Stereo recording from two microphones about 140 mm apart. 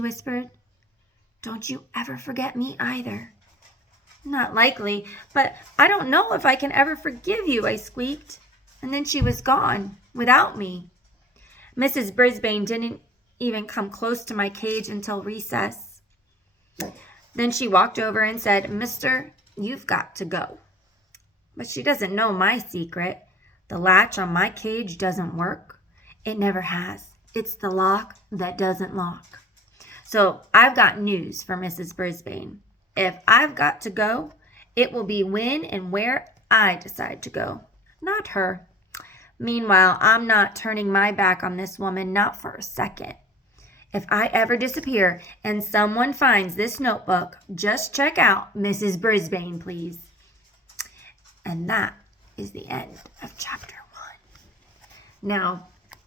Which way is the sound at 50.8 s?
15° left (ahead or behind).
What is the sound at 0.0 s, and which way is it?
A woman's voice, 20° left (ahead or behind).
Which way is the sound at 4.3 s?
20° left (ahead or behind).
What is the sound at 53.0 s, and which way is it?
Whispering, 20° left (ahead or behind).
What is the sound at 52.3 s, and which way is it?
Speech, 20° left (ahead or behind).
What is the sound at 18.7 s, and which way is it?
A woman's voice, 20° left (ahead or behind).